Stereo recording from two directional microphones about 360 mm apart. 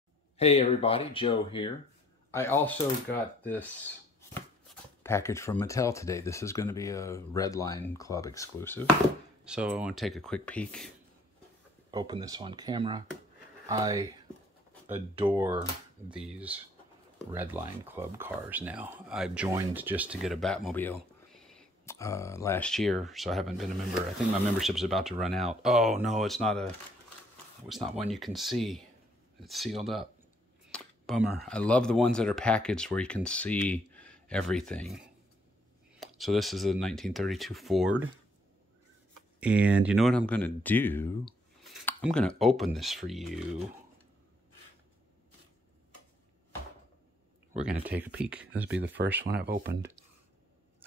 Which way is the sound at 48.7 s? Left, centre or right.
Right.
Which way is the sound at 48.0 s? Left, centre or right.
Centre.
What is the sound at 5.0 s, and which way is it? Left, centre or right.
Speech, centre.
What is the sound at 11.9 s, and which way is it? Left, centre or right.
Speech, centre.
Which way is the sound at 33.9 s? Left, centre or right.
Centre.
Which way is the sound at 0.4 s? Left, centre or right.
Centre.